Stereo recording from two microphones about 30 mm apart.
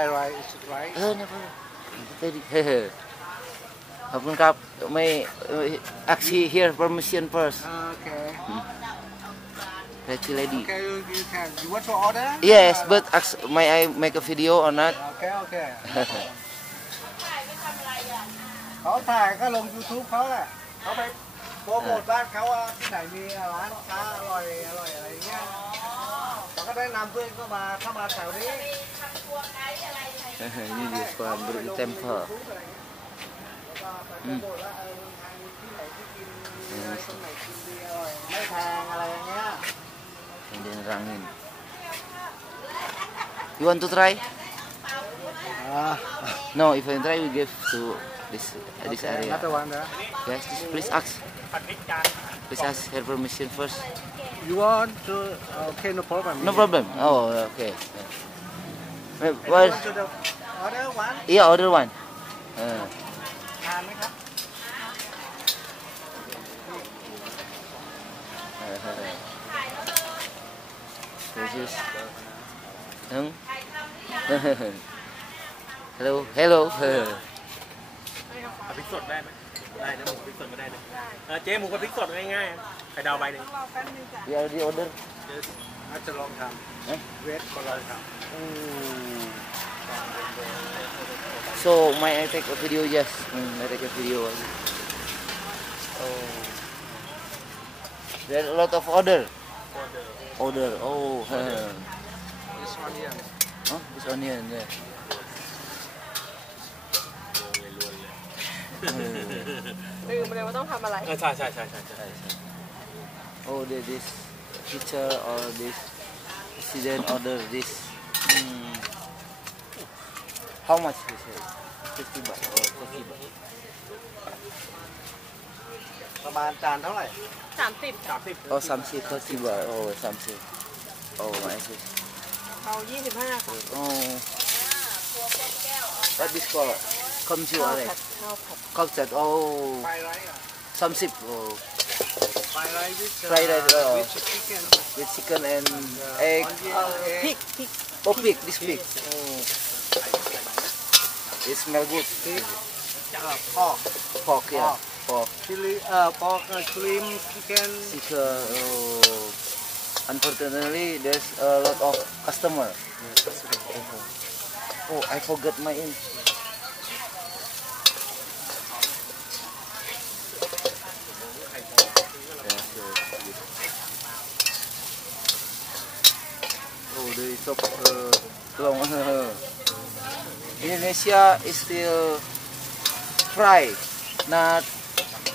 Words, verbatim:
right is it right เออนะเฮ้ยขอบคุณครับไม่ actually here permission first okay thank you lady okay you can you want to order yes but may I make a video or not okay okay เขาถ่ายก็ลง YouTube เขาแหละเขาไปโปรโมทบ้านเขาว่าที่ไหนมีร้านค้าอร่อยอร่อยอะไรเงี้ยเขาก็ได้นำเพื่อนก็มาเข้ามาแถวนี้นี่ดีกว่าบริเต็มเพิ่มไม่แพงอะไรอย่างเงี้ยเดินรางหิน you want to try no if I try we give to this this area yes please ask please ask her permission first you want to okay no problem no problem oh okay what order one yeah order oneทานไหมครับThis hello hello ผัดพริกสดได้ไหมได้นะหมูพริกสดไม่ได้นะเจ๊หมูผัดพริกสดง่ายๆไข่ดาวใบหนึ่งเดี๋ยวเดี๋ยวออเดอร์อาจจะลองทำเวทก็ลองทำ so may I take a video yes may I take a video oh there a lot of order order oh this onion huh this onion yeahลืมเลยว่าต้องทำอะไรใช่ใช่ใช่ใช่ใช่ oh this teacher or this student order this hmm. how much is it fifty baht or forty baht ประมาณจานเท่าไหร่สามสิบสามสิบโอ้สามสิบเขาสิบบาทโอ้สามสิบโอ้ไม่ใช่เอายี่สิบห้าโอ้what this called คำชื่ออะไรข้าวผัดโอ้สามสิบโอ้fried rice with chicken with chicken and egg pig pig oh pig this pig oh it smell good pig pork pork yeah pork chili uh pork uh, shrimp chicken chicken oh unfortunately there's a lot of customer oh I forgot my in oh there is of uh, long Indonesia is still fry not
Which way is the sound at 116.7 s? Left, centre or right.
Centre.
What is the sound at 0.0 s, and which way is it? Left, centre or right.
Speech, left.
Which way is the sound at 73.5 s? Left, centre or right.
Centre.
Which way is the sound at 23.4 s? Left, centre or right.
Centre.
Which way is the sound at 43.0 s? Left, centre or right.
Left.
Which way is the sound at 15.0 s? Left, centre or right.
Centre.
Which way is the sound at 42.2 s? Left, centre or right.
Left.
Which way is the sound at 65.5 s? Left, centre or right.
Right.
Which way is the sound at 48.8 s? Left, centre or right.
Left.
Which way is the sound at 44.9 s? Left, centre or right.
Centre.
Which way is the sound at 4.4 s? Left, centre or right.
Left.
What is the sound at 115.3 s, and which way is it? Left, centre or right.
Speech, centre.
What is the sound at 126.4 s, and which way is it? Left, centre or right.
Speech, centre.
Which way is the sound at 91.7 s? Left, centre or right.
Left.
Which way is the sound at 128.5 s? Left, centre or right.
Centre.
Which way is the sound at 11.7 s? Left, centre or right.
Centre.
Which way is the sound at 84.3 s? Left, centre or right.
Left.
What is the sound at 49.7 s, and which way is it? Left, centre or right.
Speech, left.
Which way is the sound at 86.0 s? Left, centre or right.
Left.